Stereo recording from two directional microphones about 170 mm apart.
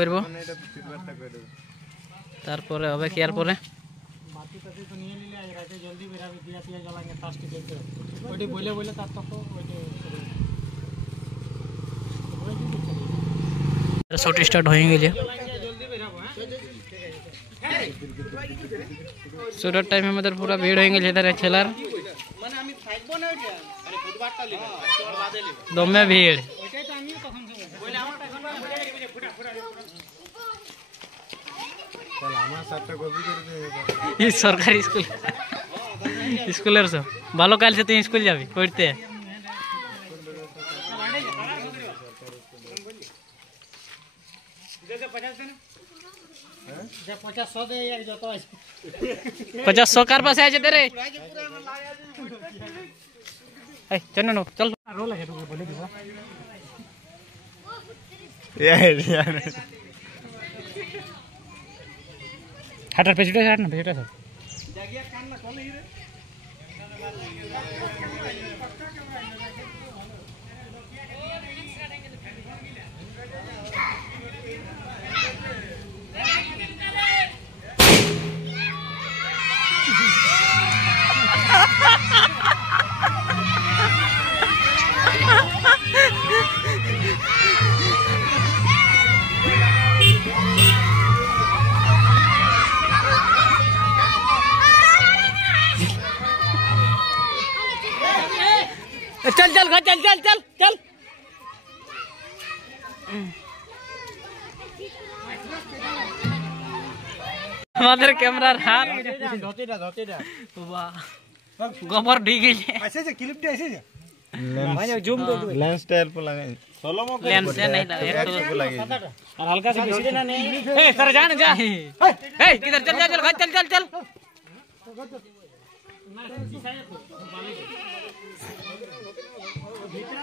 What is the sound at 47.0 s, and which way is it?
Speech, 60° left (ahead or behind).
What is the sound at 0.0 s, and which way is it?
Speech, centre (ahead or behind).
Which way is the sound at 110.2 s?
5° left (ahead or behind).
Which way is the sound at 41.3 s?
55° right (ahead or behind).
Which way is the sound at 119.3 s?
45° right (ahead or behind).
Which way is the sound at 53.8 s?
15° right (ahead or behind).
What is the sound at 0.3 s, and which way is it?
Speech, 10° left (ahead or behind).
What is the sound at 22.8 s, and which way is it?
Speech, 45° right (ahead or behind).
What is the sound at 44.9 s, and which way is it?
Speech, 65° right (ahead or behind).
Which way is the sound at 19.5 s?
Centre (ahead or behind).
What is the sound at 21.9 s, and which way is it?
Run, 65° right (ahead or behind).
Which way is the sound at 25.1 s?
35° right (ahead or behind).